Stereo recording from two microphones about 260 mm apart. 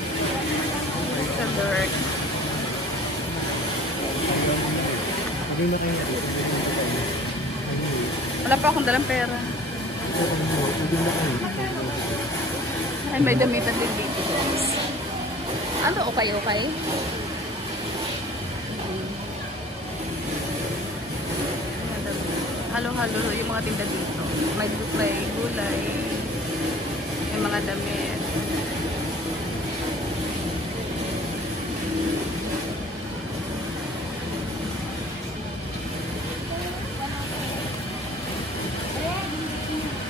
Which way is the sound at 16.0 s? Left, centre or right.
Centre.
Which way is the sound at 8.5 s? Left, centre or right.
Centre.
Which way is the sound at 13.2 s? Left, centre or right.
Centre.